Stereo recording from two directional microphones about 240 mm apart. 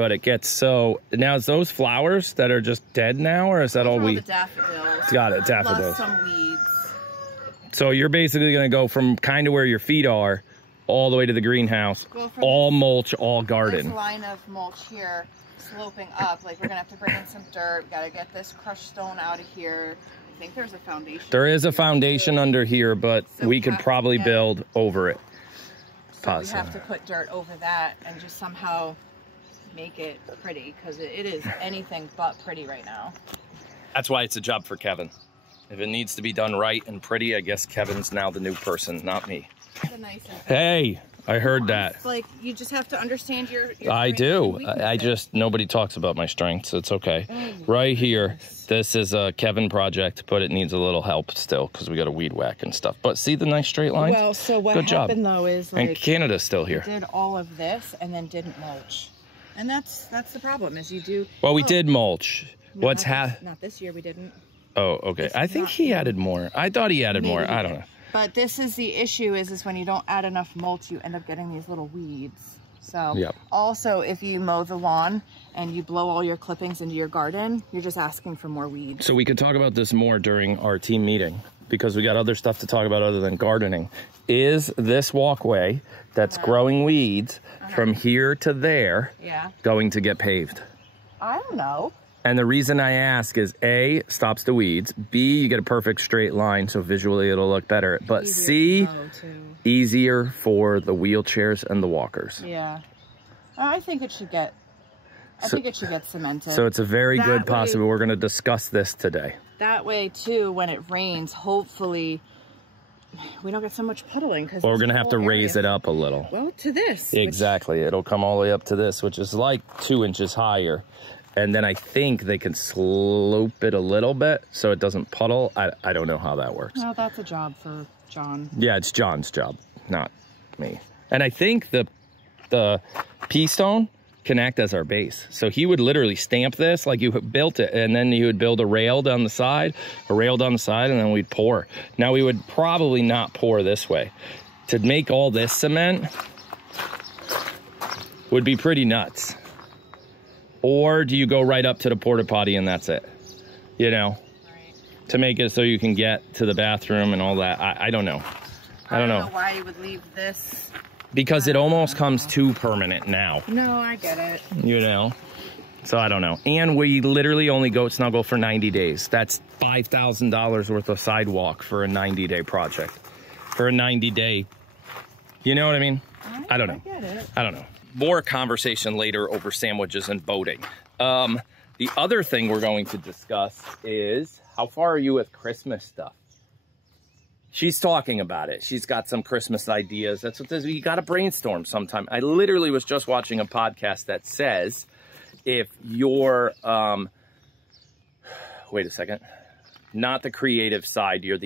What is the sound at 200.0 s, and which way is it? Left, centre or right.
Speech, centre.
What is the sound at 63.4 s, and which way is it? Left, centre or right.
Speech, right.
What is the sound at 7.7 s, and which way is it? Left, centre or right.
Speech, centre.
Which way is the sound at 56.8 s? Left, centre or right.
Right.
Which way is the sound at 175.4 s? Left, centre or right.
Centre.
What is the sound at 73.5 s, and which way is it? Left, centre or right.
Speech, centre.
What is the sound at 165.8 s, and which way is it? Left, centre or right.
Speech, centre.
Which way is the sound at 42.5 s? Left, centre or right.
Right.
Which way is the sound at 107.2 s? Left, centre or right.
Right.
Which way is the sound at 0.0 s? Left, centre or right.
Centre.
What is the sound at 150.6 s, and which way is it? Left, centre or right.
Speech, centre.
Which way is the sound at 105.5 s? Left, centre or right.
Centre.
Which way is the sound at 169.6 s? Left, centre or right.
Right.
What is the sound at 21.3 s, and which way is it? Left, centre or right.
Speech, centre.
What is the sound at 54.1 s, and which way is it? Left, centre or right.
Speech, right.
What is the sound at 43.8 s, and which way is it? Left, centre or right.
Speech, centre.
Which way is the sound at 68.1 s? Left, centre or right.
Right.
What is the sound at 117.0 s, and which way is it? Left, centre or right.
Speech, right.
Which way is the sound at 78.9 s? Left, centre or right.
Right.